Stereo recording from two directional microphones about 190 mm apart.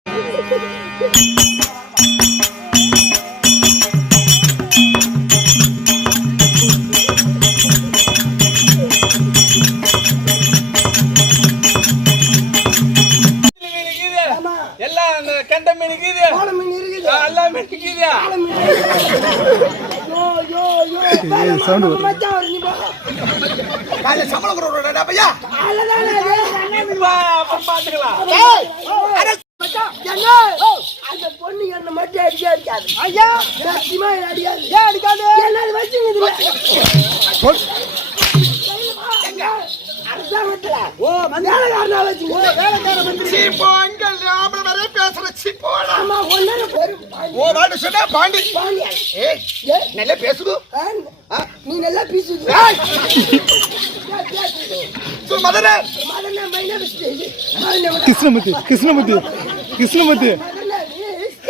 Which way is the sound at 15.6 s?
20° right (ahead or behind).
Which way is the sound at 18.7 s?
30° right (ahead or behind).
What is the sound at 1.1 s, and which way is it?
Music, centre (ahead or behind).